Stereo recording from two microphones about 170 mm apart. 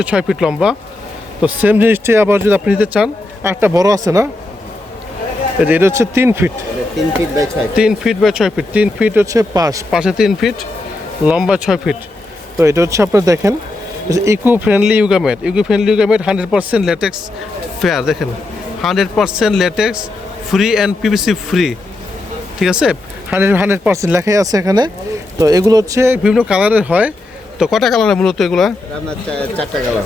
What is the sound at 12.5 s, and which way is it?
Speech, 15° right (ahead or behind).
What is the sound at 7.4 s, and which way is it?
Speech, 5° right (ahead or behind).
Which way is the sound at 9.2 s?
20° right (ahead or behind).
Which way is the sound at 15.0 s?
5° right (ahead or behind).